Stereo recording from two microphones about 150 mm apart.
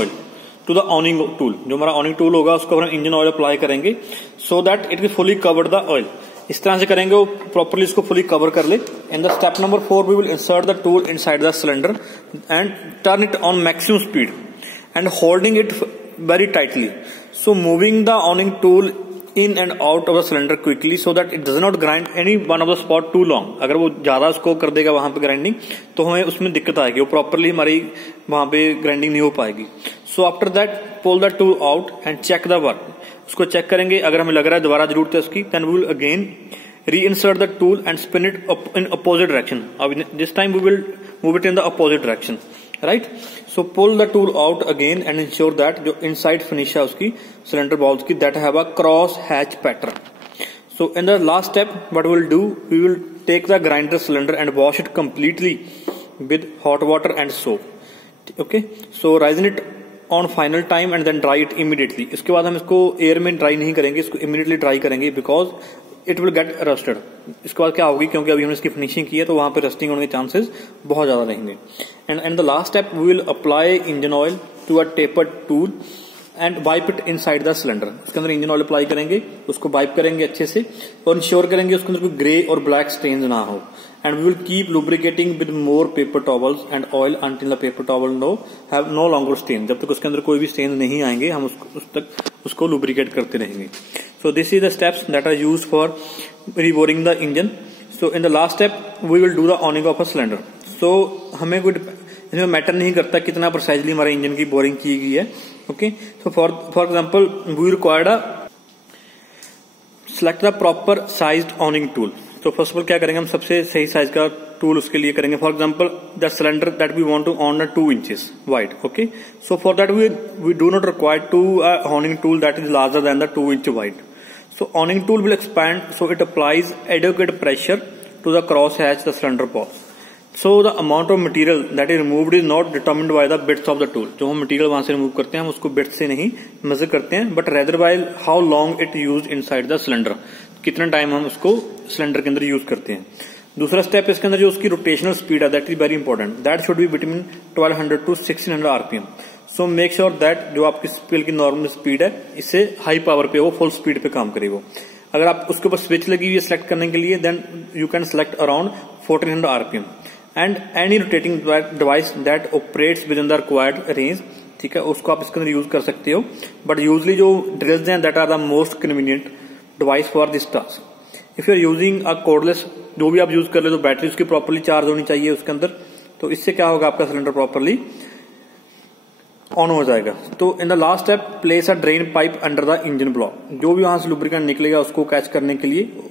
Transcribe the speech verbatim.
To the ऑनिंग tool, जो हमारा ऑनिंग tool होगा उसको हम इंजन ऑयल अप्लाई करेंगे so that it will fully cover the oil. इस तरह से करेंगे वो प्रॉपर्ली इसको फुली कवर कर ले। In the step number four we will insert the tool inside the cylinder and turn it on maximum speed and holding it very tightly, so moving the ऑनिंग tool in and out of the cylinder quickly so that it does not grind any one of the spot too long। अगर वो ज्यादा उसको कर देगा वहां पे grinding तो हमें उसमें दिक्कत आएगी, वो प्रॉपरली हमारी वहां पे ग्राइंडिंग नहीं हो पाएगी। So after that pull the tool out and check the work, उसको चेक करेंगे, अगर हमें लग रहा है दोबारा जरूरत है उसकी, देन वी विल अगेन री insert the tool and spin it in opposite direction. अब this time we will move it in the opposite direction, right. So pull the tool out again and ensure that जो inside finish है उसकी cylinder bowls की that have a cross hatch pattern. So in the last step what we will do, we will take the grinder cylinder and wash it completely with hot water and soap. Okay, so Ryzen it on final time and then dry it immediately. इसके बाद हम इसको air में dry नहीं करेंगे, इसको immediately dry करेंगे because it will get rusted. इसके बाद क्या होगी, क्योंकि अभी हमने इसकी फिनिशिंग की है तो वहां पे रस्टिंग होने के चांसेस बहुत ज्यादा रहेंगे। And and the last step we will apply engine oil to a tapered tool and wipe it inside the cylinder. उसके अंदर इंजन ऑयल अप्लाई करेंगे, उसको वाइप करेंगे अच्छे से और इंश्योर करेंगे उसके अंदर कोई ग्रे और ब्लैक स्टेन्स ना हो। And we will keep lubricating with more paper towels and oil until the paper towel no have no longer stand. जब तक उसके अंदर कोई भी स्टेन नहीं आएंगे हम उसको, उस तक उसको लुब्रिकेट करते रहेंगे। So this is the steps that are used for reboring the engine. So in the last step we will do the awning of a cylinder. So हमें कोई इसमें मैटर नहीं करता कितना प्रिसाइजली हमारे इंजन की बोरिंग की गई है। Okay, so for for example we required a select the proper sized awning tool. तो फर्स्ट ऑफ ऑल क्या करेंगे, हम सबसे सही साइज का टूल उसके लिए करेंगे। For example the cylinder that we want to on two inches wide. Okay, so for that we we do not require to ऑनिंग tool that is larger than the two inch wide. So awning tool will expand so it applies adequate pressure to the cross hatch the cylinder balls. So the amount of material that is removed is not determined by the bits of the tool. जो हम material वहां से remove करते हैं हम उसको bits से नहीं measure करते हैं, but rather by how long it used inside the cylinder. कितना टाइम हम उसको सिलेंडर के अंदर यूज करते हैं। दूसरा स्टेप इसके अंदर जो उसकी रोटेशनल स्पीड है that is very important, that should be between twelve hundred to sixteen hundred RPM. So make sure that जो आपकी स्पीड की नॉर्मल स्पीड है इससे हाई पावर पे वो फुल स्पीड पे काम करे वो। अगर आप उसके ऊपर स्विच लगी हुई है सिलेक्ट करने के लिए then you can select around fourteen hundred RPM and any rotating device that operates with in the required range. ठीक है, उसको आप इसके अंदर यूज कर सकते हो, बट यूजली जो ड्रिल्स हैं that are the most convenient device for this task. If you are using a cordless, जो भी आप यूज कर ले तो बैटरी उसकी प्रॉपरली चार्ज होनी चाहिए उसके अंदर, तो इससे क्या होगा आपका सिलेंडर प्रॉपरली ऑन हो जाएगा। तो in the last step place a drain pipe under the engine block. जो भी वहां से लुब्रिकेंट निकलेगा उसको कैच करने के लिए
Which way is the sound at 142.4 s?
15° left (ahead or behind).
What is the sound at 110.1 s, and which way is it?
Speech, 15° left (ahead or behind).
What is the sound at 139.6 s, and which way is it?
A man's voice, 10° left (ahead or behind).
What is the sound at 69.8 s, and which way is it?
A man's voice, 20° left (ahead or behind).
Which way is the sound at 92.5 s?
5° left (ahead or behind).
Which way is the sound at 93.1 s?
15° left (ahead or behind).